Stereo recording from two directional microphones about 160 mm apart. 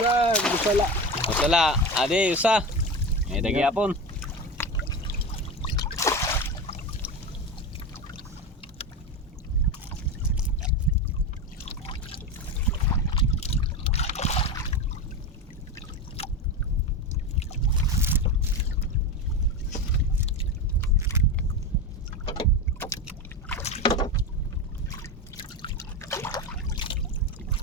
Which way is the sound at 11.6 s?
35° left (ahead or behind).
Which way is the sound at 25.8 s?
15° left (ahead or behind).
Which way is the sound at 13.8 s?
40° left (ahead or behind).